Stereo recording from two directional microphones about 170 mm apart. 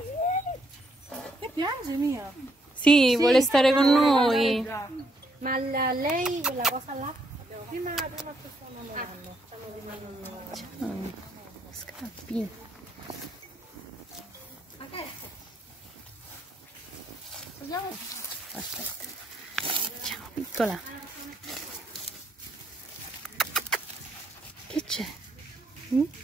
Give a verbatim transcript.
Che piange, Mia? Sì, sì, vuole stare con noi. Ma lei quella cosa là? Prima, prima persona non hanno. Ciao. Scappi. Ma che è? Andiamo? Aspetta. Ciao, piccola. Che c'è? Mm?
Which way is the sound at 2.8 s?
Centre (ahead or behind).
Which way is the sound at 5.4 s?
60° right (ahead or behind).